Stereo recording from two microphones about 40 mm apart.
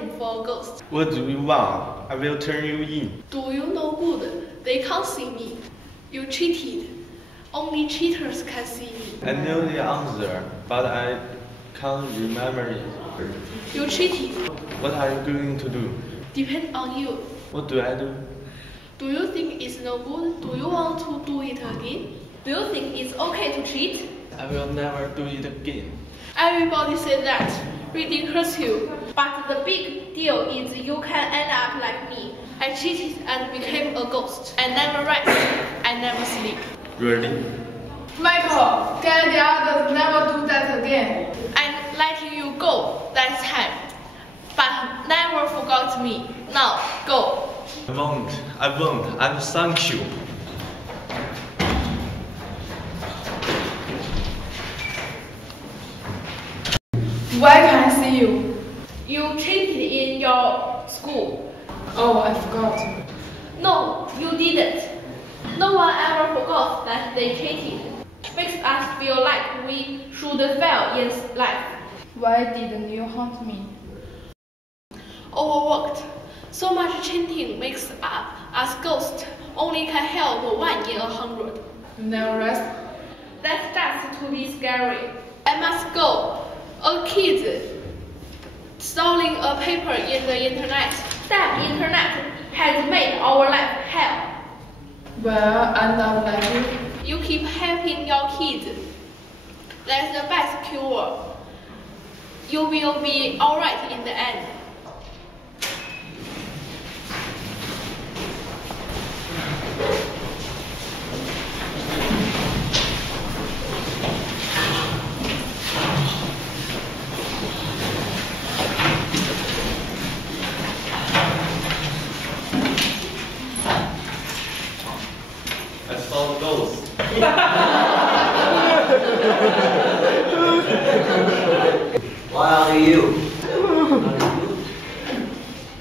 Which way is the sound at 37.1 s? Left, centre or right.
Left.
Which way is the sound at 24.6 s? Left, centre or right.
Centre.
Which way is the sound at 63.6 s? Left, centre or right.
Right.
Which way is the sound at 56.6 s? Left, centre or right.
Centre.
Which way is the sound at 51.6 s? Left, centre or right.
Centre.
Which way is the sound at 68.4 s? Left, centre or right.
Right.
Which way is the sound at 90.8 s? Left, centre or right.
Right.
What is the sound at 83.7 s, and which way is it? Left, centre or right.
A woman's voice, right.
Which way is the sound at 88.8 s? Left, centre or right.
Centre.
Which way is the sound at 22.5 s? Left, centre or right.
Left.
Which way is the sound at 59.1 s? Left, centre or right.
Right.